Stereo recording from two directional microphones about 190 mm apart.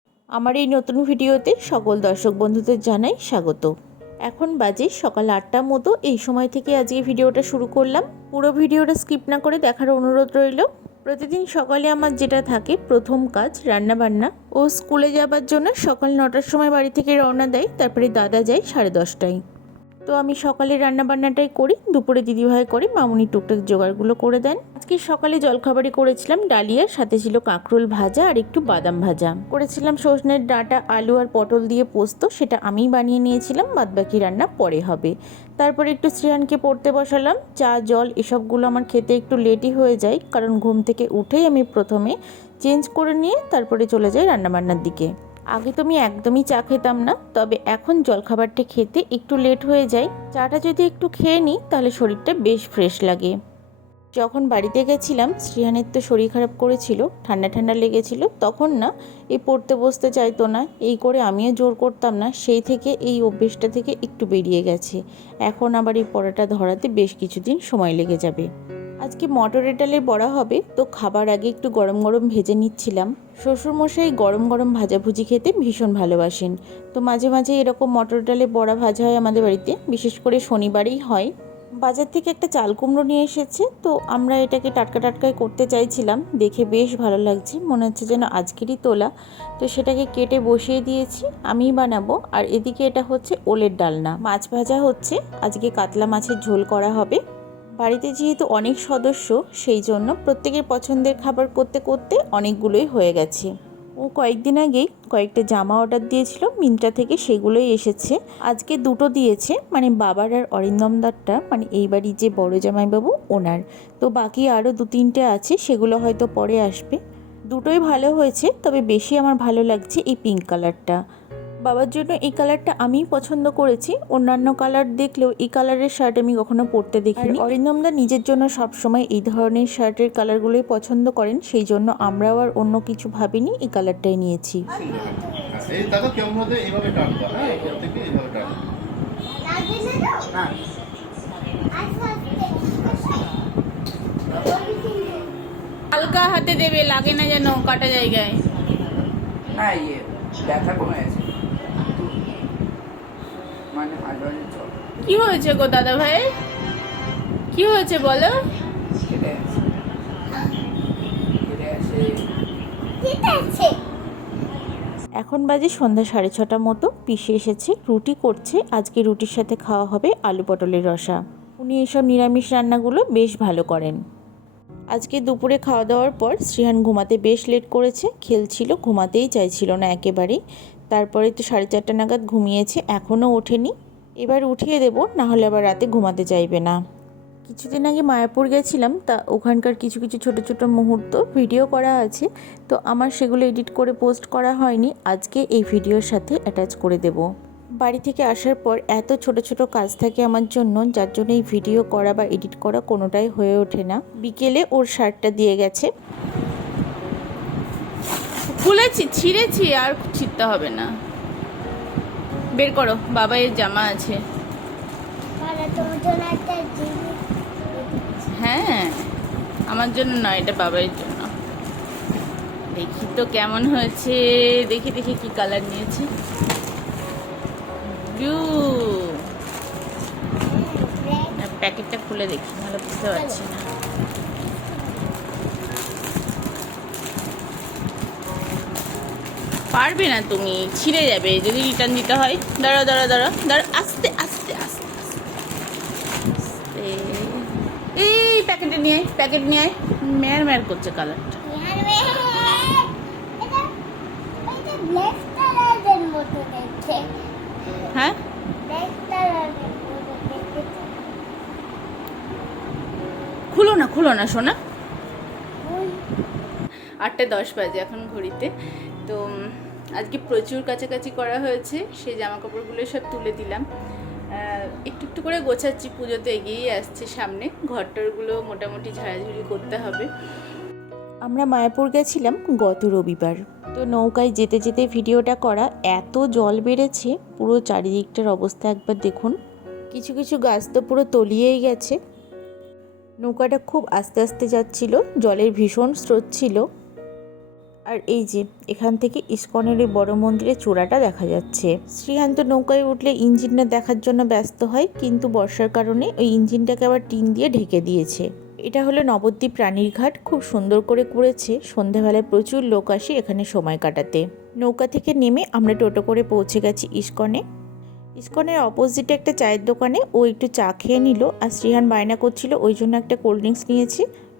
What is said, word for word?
আমার এই নতুন ভিডিওতে সকল দর্শক বন্ধুদের জানাই স্বাগত। এখন বাজে সকাল আটটার মতো। এই সময় থেকে আজকে ভিডিওটা শুরু করলাম। পুরো ভিডিওটা স্কিপ না করে দেখার অনুরোধ রইল। প্রতিদিন সকালে আমার যেটা থাকে প্রথম কাজ রান্না বান্না। ও স্কুলে যাবার জন্য সকাল নটার সময় বাড়ি থেকে রওনা দেয়, তারপরে দাদা যায় সাড়ে দশটায়। তো আমি সকালে রান্না বান্নাটাই করি, দুপুরে দিদিভাই করে, মামুনি টুকটাক জোগাড়গুলো করে দেন। আজকে সকালে জলখাবারই করেছিলাম ডালিয়া, সাথে ছিল কাঁকরোল ভাজা আর একটু বাদাম ভাজা। করেছিলাম সজনের ডাঁটা, আলু আর পটল দিয়ে পোস্ত, সেটা আমিই বানিয়ে নিয়েছিলাম, বাদবাকি রান্না পরে হবে। তারপরে একটু শ্রেয়ানকে পড়তে বসালাম। চা জল এসবগুলো আমার খেতে একটু লেটই হয়ে যায়, কারণ ঘুম থেকে উঠেই আমি প্রথমে চেঞ্জ করে নিয়ে তারপরে চলে যাই রান্নাবান্নার দিকে। আগে তো আমি একদমই চা খেতাম না, তবে এখন জলখাবারটা খেতে একটু লেট হয়ে যায়। চাটা যদি একটু খেয়ে নিই তাহলে শরীরটা বেশ ফ্রেশ লাগে। যখন বাড়িতে গেছিলাম শ্রেয়ানের তো শরীর খারাপ করেছিল, ঠান্ডা ঠান্ডা লেগেছিল, তখন না এই পড়তে বসতে চাইতো না, এই করে আমিও জোর করতাম না, সেই থেকে এই অভ্যেসটা থেকে একটু বেরিয়ে গেছে। এখন আবার এই পড়াটা ধরাতে বেশ কিছুদিন সময় লেগে যাবে। আজকে মটরের ডালের বড়া হবে, তো খাবার আগে একটু গরম গরম ভেজে নিচ্ছিলাম। শ্বশুরমশাই গরম গরম ভাজাভুজি খেতে ভীষণ ভালোবাসেন, তো মাঝে মাঝে এরকম মটর ডালের বড়া ভাজা হয় আমাদের বাড়িতে, বিশেষ করে শনিবারেই হয়। বাজার থেকে একটা চাল কুমড়ো নিয়ে এসেছে, তো আমরা এটাকে টাটকা টাটকাই করতে চাইছিলাম, দেখে বেশ ভালো লাগছে, মনে হচ্ছে যেন আজকেরই তোলা। তো সেটাকে কেটে বসিয়ে দিয়েছি, আমিই বানাবো। আর এদিকে এটা হচ্ছে ওলের ডালনা, মাছ ভাজা হচ্ছে, আজকে কাতলা মাছের ঝোল করা হবে। বাড়িতে যেহেতু অনেক সদস্য, সেই জন্য প্রত্যেকের পছন্দের খাবার করতে করতে অনেকগুলোই হয়ে গেছে। ও কয়েকদিন আগেই কয়েকটা জামা অর্ডার দিয়েছিল মিন্ত্রা থেকে, সেগুলোই এসেছে। আজকে দুটো দিয়েছে, মানে বাবার আর অরিন্দমদারটা, মানে এই বাড়ির যে বড় জামাইবাবু ওনার। তো বাকি আরও দু তিনটে আছে, সেগুলো হয়তো পরে আসবে। দুটোই ভালো হয়েছে, তবে বেশি আমার ভালো লাগছে এই পিঙ্ক কালারটা। বাবার জন্য এই কালারটা আমিই পছন্দ করেছি, অন্যান্য কালার দেখলেও এই কালারের শার্ট আমি কখনো পরতে দেখিনি। অরিন্দমদা নিজের জন্য সবসময় এই ধরনের শার্টের কালারগুলোই পছন্দ করেন, সেই জন্য আমরাও আর অন্য কিছু ভাবিনি, এই কালারটাই নিয়েছি। হালকা হাতে দেবে, লাগে না যেন কাটা জায়গায়। হ্যাঁ, ইয়ে ব্যথা কমে গেছে। কি হয়েছে গো দাদা ভাই, কি হয়েছে বলো? এখন বাজে সন্ধ্যা সাড়ে ছটা মতো। পিসে এসেছে, রুটি করছে। আজকে রুটির সাথে খাওয়া হবে আলু পটলের রসা। উনি এসব নিরামিষ রান্নাগুলো বেশ ভালো করেন। আজকে দুপুরে খাওয়া দাওয়ার পর শ্রীহান ঘুমাতে বেশ লেট করেছে, খেলছিল, ঘুমাতেই চাইছিল না একেবারেই। তারপরে তো সাড়ে চারটা নাগাদ ঘুমিয়েছে, এখনও ওঠেনি। এবার উঠিয়ে দেবো, নাহলে আবার রাতে ঘুমাতে চাইবে না। কিছুদিন আগে মায়াপুর গেছিলাম, তা ওখানকার কিছু কিছু ছোট ছোট মুহূর্ত ভিডিও করা আছে, তো আমার সেগুলো এডিট করে পোস্ট করা হয়নি, আজকে এই ভিডিওর সাথে অ্যাটাচ করে দেব। বাড়ি থেকে আসার পর এত ছোট ছোট কাজ থাকে আমার জন্য, যার জন্য এই ভিডিও করা বা এডিট করা কোনোটাই হয়ে ওঠে না। বিকেলে ওর শার্টটা দিয়ে গেছে, খুলেছি, ছিঁড়েছি, আর ছিঁড়তে হবে না। বের করো, বাবা এর জামা আছে। হ্যাঁ, আমার জন্য নয়, এটা বাবার জন্য। দেখি তো কেমন হয়েছে, দেখি দেখি কি কালার নিয়েছে। ব্লু। প্যাকেটটা খুলে দেখি, ভালো বুঝতে পারছি না। পারবে না তুমি, ছিঁড়ে যাবে যদি রিটার্ন দিতে হয়। দাঁড়া দাঁড়া দাঁড়া দাঁড়া, আস্তে আস্তে আস্তে আস্তে। এই প্যাকেটে নিয়ে আয়, প্যাকেট নিয়ে আয়। ম্যার ম্যার করছে কালারটা। হ্যাঁ, খুলো না খুলো না সোনা। আটটা দশ বাজে এখন ঘড়িতে। তো আজকে প্রচুর কাছাকাছি করা হয়েছে, সেই জামা কাপড়গুলো সব তুলে দিলাম। একটু একটু করে গোছাচ্ছি, পুজো তো এগিয়েই আসছে সামনে, ঘরটরগুলো মোটামুটি ঝাড়াঝুড়ি করতে হবে। আমরা মায়াপুর গেছিলাম গত রবিবার, তো নৌকায় যেতে যেতে ভিডিওটা করা। এত জল বেড়েছে, পুরো চারিদিকটার অবস্থা একবার দেখুন। কিছু কিছু গাছ তো পুরো তলিয়েই গেছে। নৌকাটা খুব আস্তে আস্তে যাচ্ছিল, জলের ভীষণ স্রোত ছিল। আর এই যে এখান থেকে ইস্কনের এই বড় মন্দিরের চূড়াটা দেখা যাচ্ছে। শ্রীহান তো নৌকায় উঠলে ইঞ্জিনটা দেখার জন্য ব্যস্ত হয়, কিন্তু বর্ষার কারণে ওই ইঞ্জিনটাকে আবার টিন দিয়ে ঢেকে দিয়েছে। এটা হলো নবদ্বীপ প্রাণীর ঘাট, খুব সুন্দর করে করেছে। সন্ধ্যাবেলায় প্রচুর লোক আসে এখানে সময় কাটাতে। নৌকা থেকে নেমে আমরা টোটো করে পৌঁছে গেছি ইস্কনে। ইস্কনের অপোজিটে একটা চায়ের দোকানে ও একটু চা খেয়ে নিল, আর শ্রীহান বায়না করছিল, ওই জন্য একটা কোল্ড ড্রিঙ্কস নিয়েছি।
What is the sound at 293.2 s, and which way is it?
Speech, 45° left (ahead or behind).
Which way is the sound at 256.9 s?
15° left (ahead or behind).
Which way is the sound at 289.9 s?
45° left (ahead or behind).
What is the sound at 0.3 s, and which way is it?
A woman's voice, 40° left (ahead or behind).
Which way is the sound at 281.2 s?
40° left (ahead or behind).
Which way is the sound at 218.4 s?
10° left (ahead or behind).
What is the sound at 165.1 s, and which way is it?
A woman's voice, 40° left (ahead or behind).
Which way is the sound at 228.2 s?
5° left (ahead or behind).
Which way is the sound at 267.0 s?
Centre (ahead or behind).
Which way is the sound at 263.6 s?
10° right (ahead or behind).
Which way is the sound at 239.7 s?
Centre (ahead or behind).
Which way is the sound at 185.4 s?
45° left (ahead or behind).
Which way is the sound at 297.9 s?
35° left (ahead or behind).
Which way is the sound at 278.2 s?
Centre (ahead or behind).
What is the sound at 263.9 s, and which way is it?
A woman's voice, 10° right (ahead or behind).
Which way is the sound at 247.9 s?
15° right (ahead or behind).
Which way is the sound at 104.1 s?
40° left (ahead or behind).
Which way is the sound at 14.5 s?
50° left (ahead or behind).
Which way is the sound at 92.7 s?
30° left (ahead or behind).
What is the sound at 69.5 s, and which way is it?
A woman's voice, 40° left (ahead or behind).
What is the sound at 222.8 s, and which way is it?
Speech, 10° left (ahead or behind).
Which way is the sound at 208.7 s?
Centre (ahead or behind).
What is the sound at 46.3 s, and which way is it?
A woman's voice, 35° left (ahead or behind).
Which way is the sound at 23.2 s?
40° left (ahead or behind).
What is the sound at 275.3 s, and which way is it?
A woman's voice, centre (ahead or behind).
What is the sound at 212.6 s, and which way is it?
Speech, 10° left (ahead or behind).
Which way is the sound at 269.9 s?
5° left (ahead or behind).